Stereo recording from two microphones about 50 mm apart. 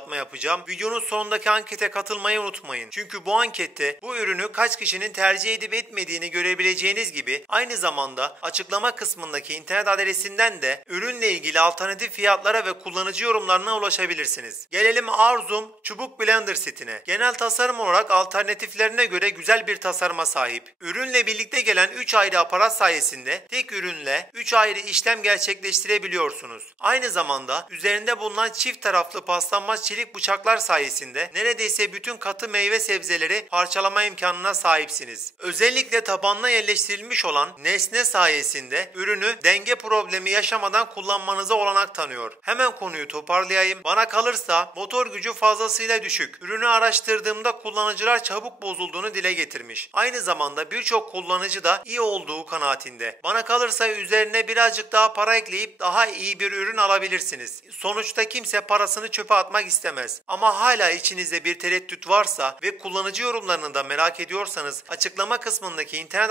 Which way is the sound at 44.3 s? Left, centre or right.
Centre.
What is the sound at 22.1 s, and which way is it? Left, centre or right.
Speech, centre.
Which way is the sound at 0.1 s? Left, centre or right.
Right.